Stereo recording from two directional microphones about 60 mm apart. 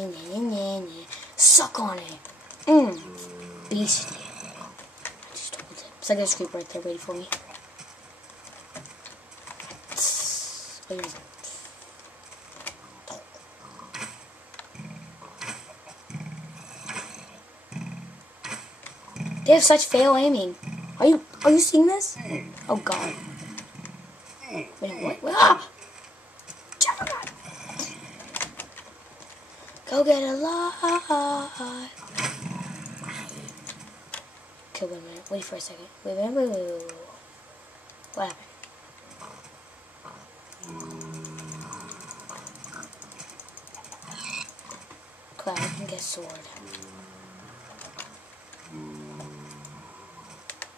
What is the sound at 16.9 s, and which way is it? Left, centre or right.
Music, centre.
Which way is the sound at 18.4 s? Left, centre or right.
Centre.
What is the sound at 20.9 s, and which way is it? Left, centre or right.
Speech, left.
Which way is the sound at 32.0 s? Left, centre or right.
Centre.